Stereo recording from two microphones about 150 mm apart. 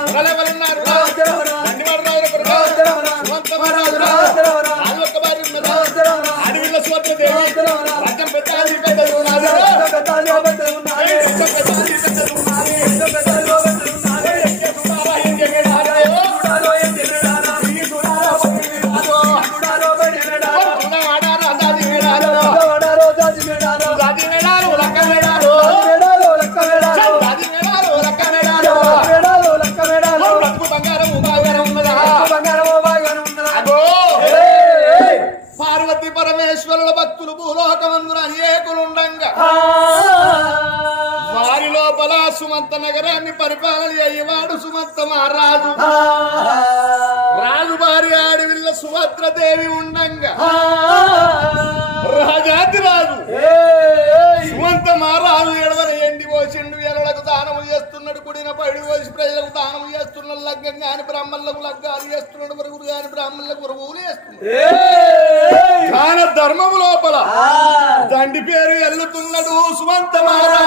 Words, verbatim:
అడవిలో సోత్ర పార్వతి పరమేశ్వరుల భక్తులు భూలోకమందున అనేకులుండంగా వారి లోపల సుమంత నగరాన్ని పరిపాలన అయ్యేవాడు సుమంత మహారాజు. రాజు భార్య అడవిల్ల సుభద్రదేవి ఉండంగా రాజాతి రాజు సుమంత మహారాజు ఎడవర ఎండి పోసిండు, ఎలలకు దానము చేస్తున్నాడు, కుడిన పడి పోసి ప్రజలకు దానము చేస్తున్నాడు, లగ్గం కాని బ్రాహ్మణులకు లగ్గాలు చేస్తున్నాడు, వరుగురు కాని బ్రాహ్మణులకు వరుగులు చేస్తున్నాడు. ధర్మము లోపల తండ్రి పేరు ఎల్లుతున్నాడు సుమంత మహారాజు.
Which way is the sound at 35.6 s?
35° left (ahead or behind).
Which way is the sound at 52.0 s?
40° left (ahead or behind).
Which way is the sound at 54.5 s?
35° left (ahead or behind).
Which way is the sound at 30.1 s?
30° left (ahead or behind).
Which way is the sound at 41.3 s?
40° left (ahead or behind).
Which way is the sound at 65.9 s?
35° left (ahead or behind).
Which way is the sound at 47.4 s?
35° left (ahead or behind).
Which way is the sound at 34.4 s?
15° left (ahead or behind).